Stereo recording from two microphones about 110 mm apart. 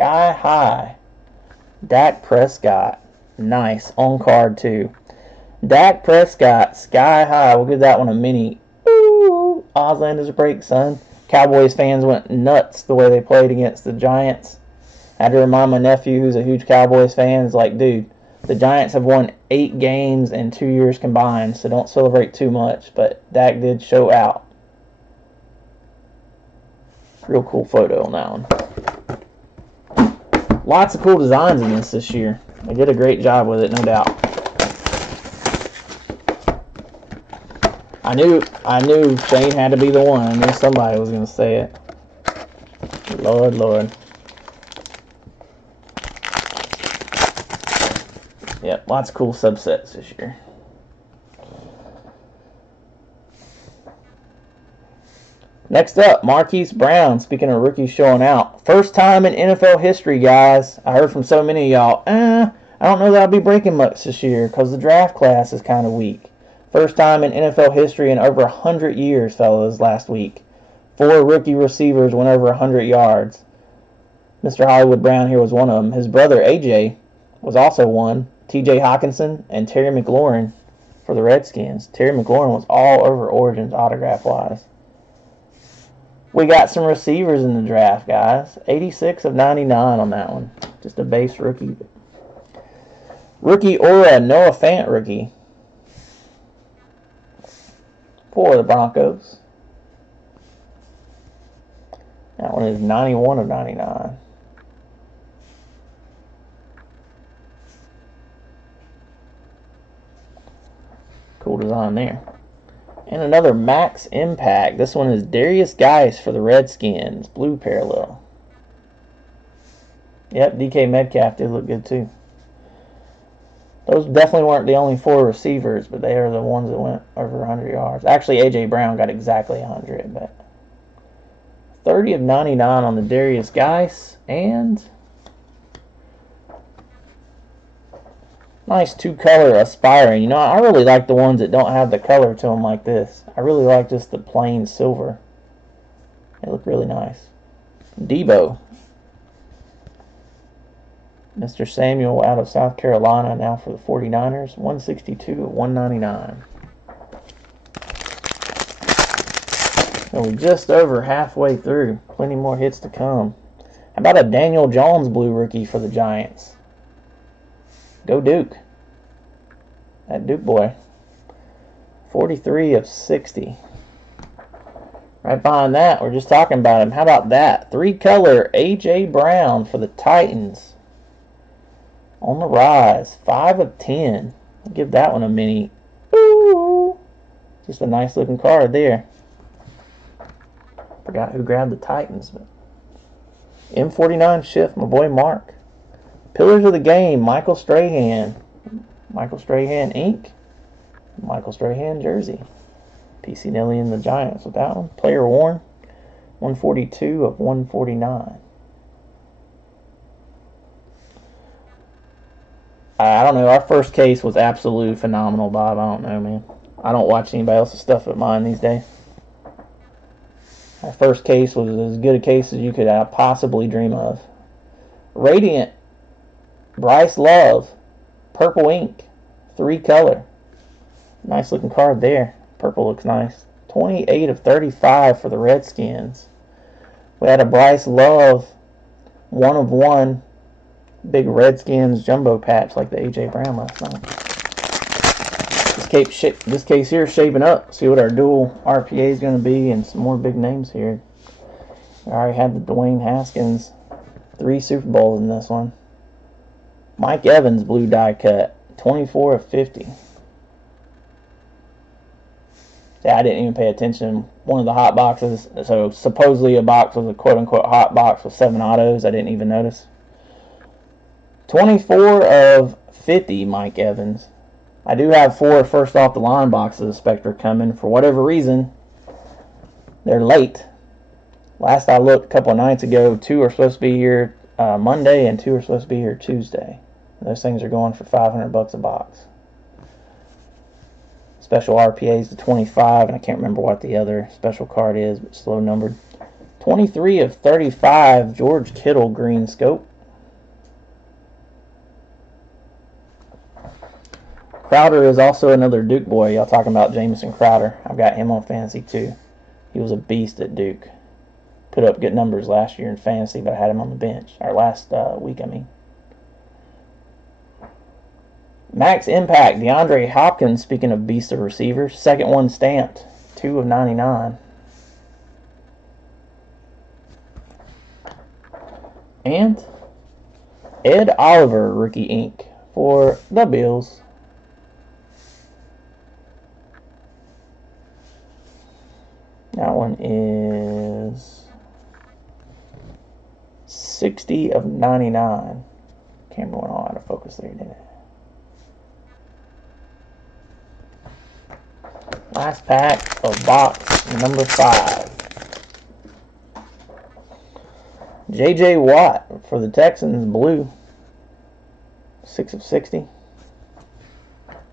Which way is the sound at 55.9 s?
10° left (ahead or behind).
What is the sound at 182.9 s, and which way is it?
Speech, 15° right (ahead or behind).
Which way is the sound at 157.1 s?
10° right (ahead or behind).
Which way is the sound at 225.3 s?
10° right (ahead or behind).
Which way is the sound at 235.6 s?
5° right (ahead or behind).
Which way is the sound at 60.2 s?
10° left (ahead or behind).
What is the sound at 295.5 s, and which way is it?
A man's voice, 10° left (ahead or behind).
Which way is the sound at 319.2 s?
15° left (ahead or behind).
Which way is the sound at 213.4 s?
10° left (ahead or behind).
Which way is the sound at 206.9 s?
20° right (ahead or behind).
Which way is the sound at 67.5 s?
15° left (ahead or behind).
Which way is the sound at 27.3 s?
15° left (ahead or behind).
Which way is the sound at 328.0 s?
35° left (ahead or behind).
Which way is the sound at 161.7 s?
10° left (ahead or behind).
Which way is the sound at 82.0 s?
20° left (ahead or behind).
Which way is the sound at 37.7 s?
20° left (ahead or behind).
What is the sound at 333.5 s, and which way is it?
Speech, 15° right (ahead or behind).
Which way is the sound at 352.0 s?
15° right (ahead or behind).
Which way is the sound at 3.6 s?
20° left (ahead or behind).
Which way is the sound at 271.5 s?
10° left (ahead or behind).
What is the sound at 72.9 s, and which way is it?
Speech, 20° left (ahead or behind).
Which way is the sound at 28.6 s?
5° left (ahead or behind).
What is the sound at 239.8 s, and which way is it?
Speech, 20° left (ahead or behind).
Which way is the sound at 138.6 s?
5° right (ahead or behind).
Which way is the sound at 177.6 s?
5° right (ahead or behind).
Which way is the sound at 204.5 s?
15° left (ahead or behind).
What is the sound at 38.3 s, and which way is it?
Speech, 15° left (ahead or behind).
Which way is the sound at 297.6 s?
5° left (ahead or behind).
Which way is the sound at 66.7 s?
10° right (ahead or behind).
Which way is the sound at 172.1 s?
15° left (ahead or behind).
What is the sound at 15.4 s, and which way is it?
Speech, 20° left (ahead or behind).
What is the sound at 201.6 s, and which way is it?
Speech, 15° right (ahead or behind).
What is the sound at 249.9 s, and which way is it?
Speech, 40° left (ahead or behind).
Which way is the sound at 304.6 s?
15° left (ahead or behind).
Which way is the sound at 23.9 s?
15° left (ahead or behind).